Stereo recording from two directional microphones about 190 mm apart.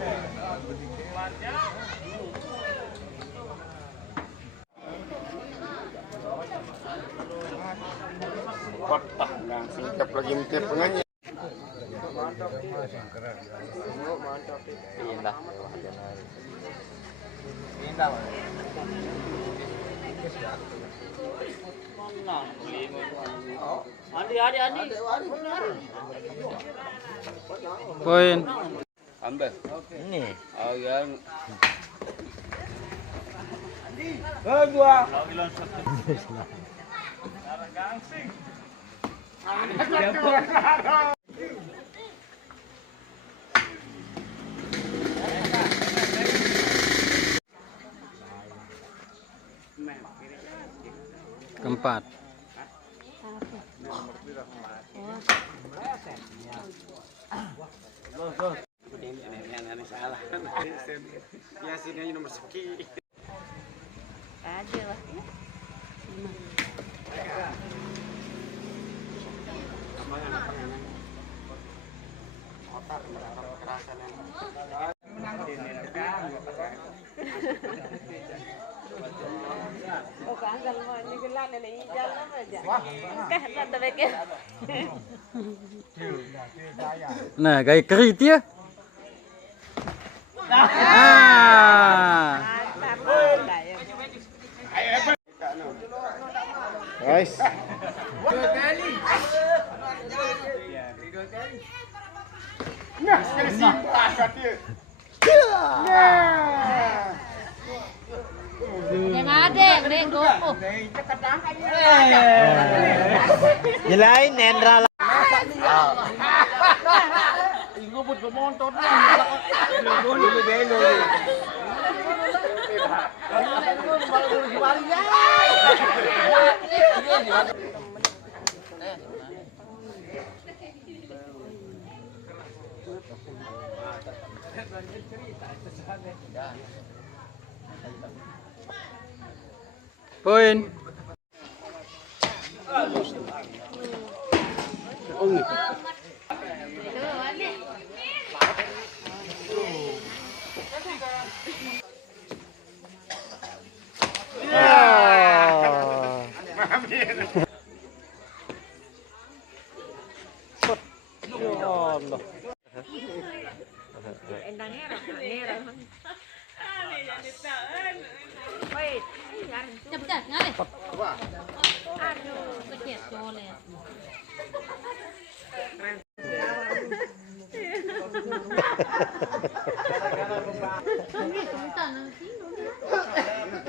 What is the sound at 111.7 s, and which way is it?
Speech, 55° right (ahead or behind).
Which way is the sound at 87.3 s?
10° left (ahead or behind).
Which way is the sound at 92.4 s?
50° left (ahead or behind).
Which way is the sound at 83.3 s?
40° left (ahead or behind).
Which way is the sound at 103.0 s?
55° right (ahead or behind).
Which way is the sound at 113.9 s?
45° left (ahead or behind).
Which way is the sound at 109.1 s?
30° right (ahead or behind).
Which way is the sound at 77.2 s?
45° left (ahead or behind).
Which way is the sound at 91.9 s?
5° left (ahead or behind).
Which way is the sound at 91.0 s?
5° left (ahead or behind).